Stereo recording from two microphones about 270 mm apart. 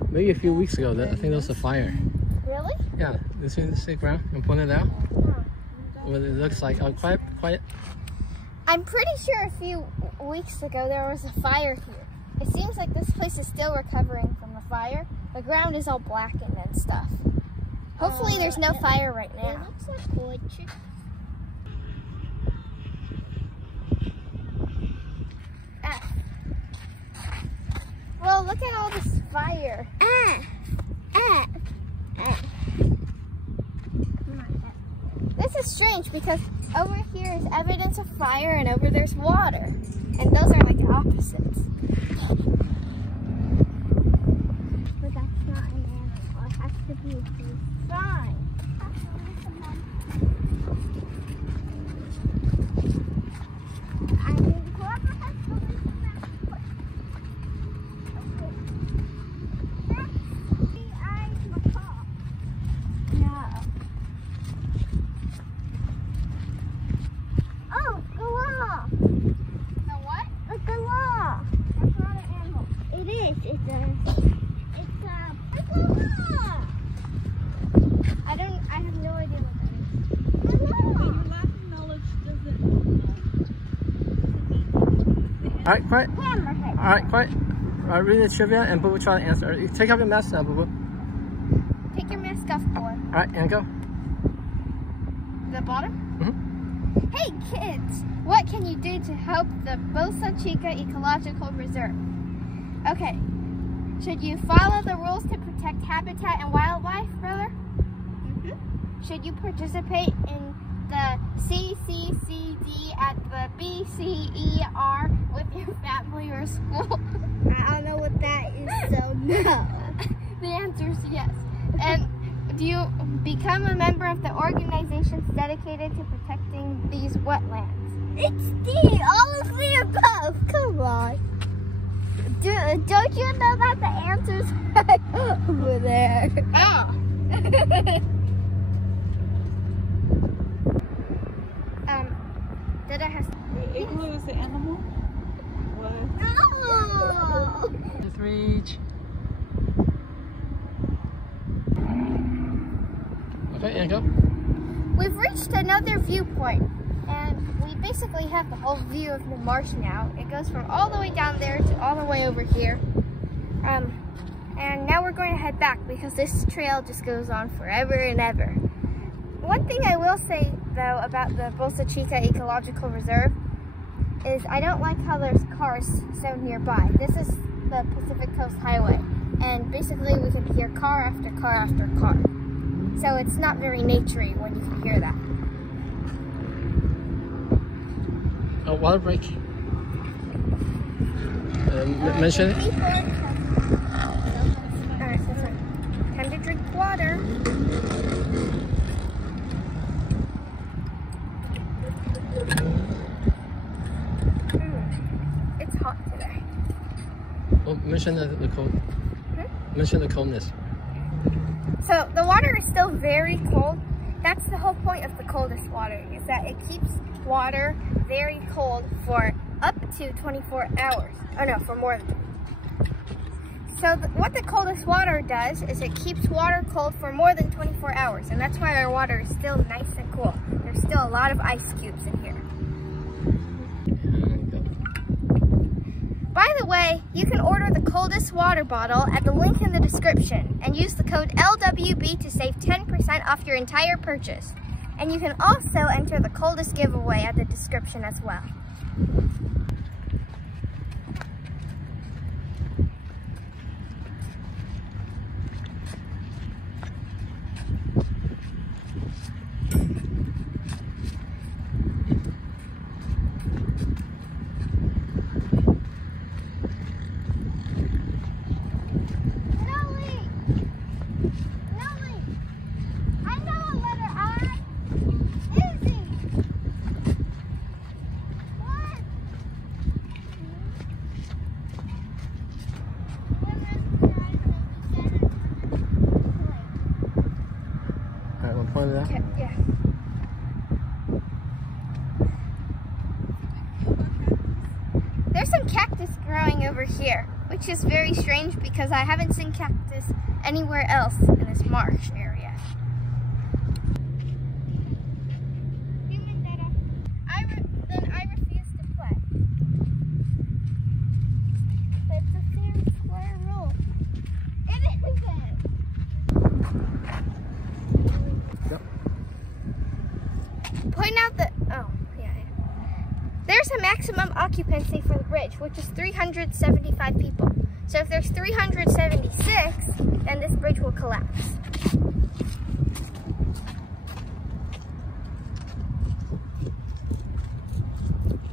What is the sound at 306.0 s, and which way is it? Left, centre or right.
Vehicle, left.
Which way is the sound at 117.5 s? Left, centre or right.
Right.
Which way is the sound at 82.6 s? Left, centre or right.
Centre.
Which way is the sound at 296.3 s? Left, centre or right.
Centre.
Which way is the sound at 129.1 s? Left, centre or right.
Centre.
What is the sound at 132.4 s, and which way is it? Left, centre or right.
Speech, centre.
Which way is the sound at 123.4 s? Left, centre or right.
Centre.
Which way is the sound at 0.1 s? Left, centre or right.
Centre.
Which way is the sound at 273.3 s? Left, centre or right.
Centre.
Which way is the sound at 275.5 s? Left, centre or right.
Centre.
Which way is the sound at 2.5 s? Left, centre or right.
Centre.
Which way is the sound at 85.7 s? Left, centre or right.
Centre.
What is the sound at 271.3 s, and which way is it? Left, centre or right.
Vehicle, centre.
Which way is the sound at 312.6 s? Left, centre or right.
Centre.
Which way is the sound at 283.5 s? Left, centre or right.
Centre.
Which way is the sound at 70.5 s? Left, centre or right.
Centre.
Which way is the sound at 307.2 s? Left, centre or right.
Centre.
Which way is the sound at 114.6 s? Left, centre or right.
Centre.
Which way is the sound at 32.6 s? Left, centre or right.
Centre.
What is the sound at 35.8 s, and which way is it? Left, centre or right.
A child's voice, centre.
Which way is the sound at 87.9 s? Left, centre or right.
Centre.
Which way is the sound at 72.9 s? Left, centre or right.
Left.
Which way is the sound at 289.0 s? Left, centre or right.
Centre.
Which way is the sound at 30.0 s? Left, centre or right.
Right.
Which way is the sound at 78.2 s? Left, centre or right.
Right.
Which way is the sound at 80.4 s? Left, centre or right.
Centre.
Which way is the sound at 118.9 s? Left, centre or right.
Right.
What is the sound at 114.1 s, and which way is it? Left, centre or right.
Child singing, centre.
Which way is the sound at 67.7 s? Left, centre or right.
Centre.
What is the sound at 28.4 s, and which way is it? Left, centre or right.
A child's voice, centre.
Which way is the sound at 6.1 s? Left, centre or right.
Centre.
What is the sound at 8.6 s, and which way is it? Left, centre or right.
Speech, centre.